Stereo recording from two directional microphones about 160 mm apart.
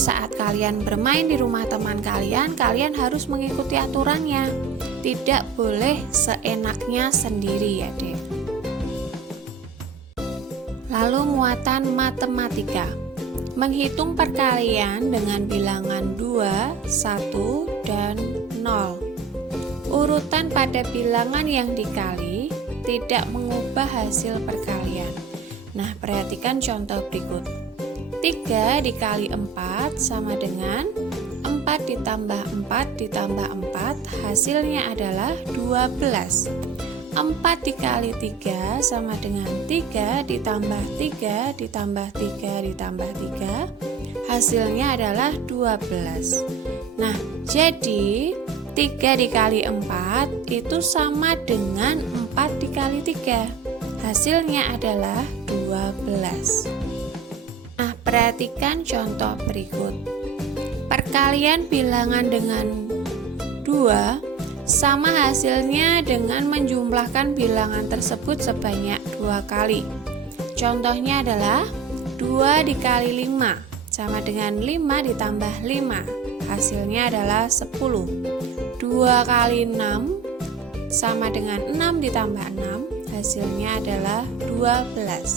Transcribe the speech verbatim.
Saat kalian bermain di rumah teman kalian, kalian harus mengikuti aturannya. Tidak boleh seenaknya sendiri ya dek. Lalu muatan matematika. Menghitung perkalian dengan bilangan dua, satu, dan nol. Urutan pada bilangan yang dikali tidak mengubah hasil perkalian. Nah, perhatikan contoh berikut. tiga dikali empat sama dengan empat ditambah empat ditambah empat, hasilnya adalah dua belas. empat dikali tiga sama dengan tiga ditambah tiga ditambah tiga ditambah tiga, hasilnya adalah dua belas. Nah, jadi tiga dikali empat itu sama dengan empat dikali tiga, hasilnya adalah dua belas. Nah, perhatikan contoh berikut. Perkalian bilangan dengan dua sama hasilnya dengan menjumlahkan bilangan tersebut sebanyak dua kali. Contohnya adalah dua dikali lima sama dengan lima ditambah lima, hasilnya adalah sepuluh. dua kali enam sama dengan enam ditambah enam, hasilnya adalah dua belas.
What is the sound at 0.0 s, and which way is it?
Speech, 55° right (ahead or behind).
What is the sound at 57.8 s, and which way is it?
Speech, 55° right (ahead or behind).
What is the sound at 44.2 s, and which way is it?
Speech, 50° right (ahead or behind).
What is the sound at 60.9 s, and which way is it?
Speech, 50° right (ahead or behind).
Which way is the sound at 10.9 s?
50° right (ahead or behind).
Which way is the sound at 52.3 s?
45° right (ahead or behind).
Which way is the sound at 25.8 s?
45° right (ahead or behind).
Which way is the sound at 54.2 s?
50° right (ahead or behind).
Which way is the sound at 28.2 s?
45° right (ahead or behind).